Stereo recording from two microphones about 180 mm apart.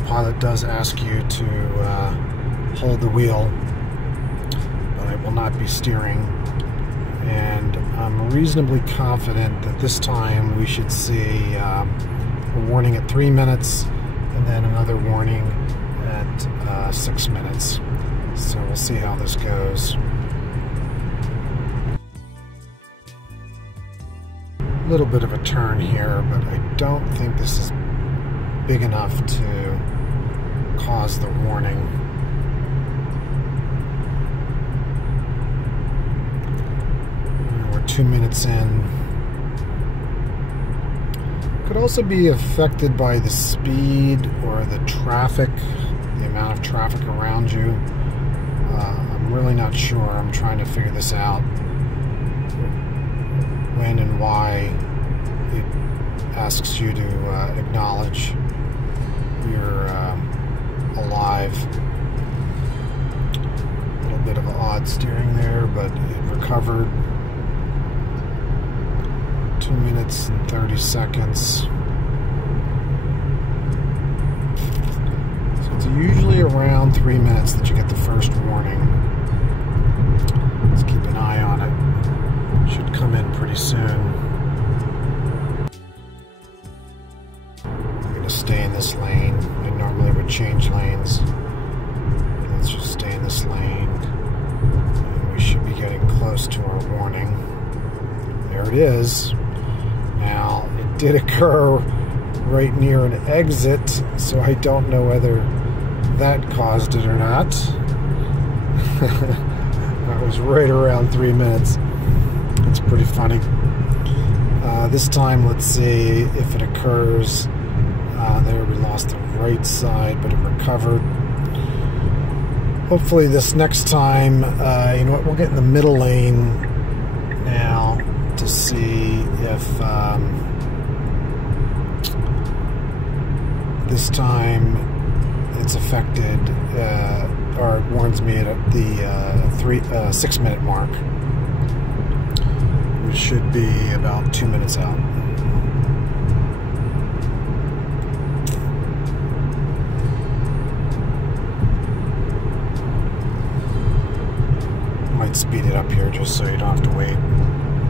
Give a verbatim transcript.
Pilot does ask you to uh, hold the wheel, but I will not be steering, and I'm reasonably confident that this time we should see um, a warning at three minutes and then another warning at uh, six minutes. So we'll see how this goes. A little bit of a turn here, but I don't think this is big enough to cause the warning. We're two minutes in. Could also be affected by the speed or the traffic, the amount of traffic around you. Uh, I'm really not sure. I'm trying to figure this out. When and why it asks you to uh, acknowledge you're uh, alive. A little bit of odd steering there, but it recovered. Two minutes and thirty seconds. So it's usually around three minutes that you get the first warning. Let's keep an eye on it. Should come in pretty soon. I'm going to stay in this lane. I normally would change lanes. Let's just stay in this lane. And we should be getting close to our warning. There it is. Now, it did occur right near an exit, so I don't know whether that caused it or not. That was right around three minutes. It's pretty funny. Uh, this time, let's see if it occurs. Uh, there, we lost the right side, but it recovered. Hopefully this next time, uh, you know what, we'll get in the middle lane now to see if um, this time it's affected, uh, or it warns me at the uh, three, uh, six minute mark. We should be about two minutes out. Might speed it up here just so you don't have to wait.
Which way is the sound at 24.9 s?
30° left (ahead or behind).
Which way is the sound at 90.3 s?
45° left (ahead or behind).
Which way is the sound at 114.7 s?
40° left (ahead or behind).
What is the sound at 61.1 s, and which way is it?
Speech, 45° left (ahead or behind).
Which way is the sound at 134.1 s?
45° left (ahead or behind).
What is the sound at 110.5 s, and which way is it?
Speech, 30° left (ahead or behind).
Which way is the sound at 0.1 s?
25° left (ahead or behind).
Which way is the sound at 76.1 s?
50° left (ahead or behind).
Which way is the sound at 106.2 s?
45° left (ahead or behind).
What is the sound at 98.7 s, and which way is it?
Speech, 45° left (ahead or behind).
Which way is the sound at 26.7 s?
40° left (ahead or behind).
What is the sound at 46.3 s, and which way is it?
Speech, 45° left (ahead or behind).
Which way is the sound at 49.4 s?
45° left (ahead or behind).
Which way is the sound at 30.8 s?
40° left (ahead or behind).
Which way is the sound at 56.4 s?
45° left (ahead or behind).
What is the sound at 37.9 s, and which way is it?
Speech, 40° left (ahead or behind).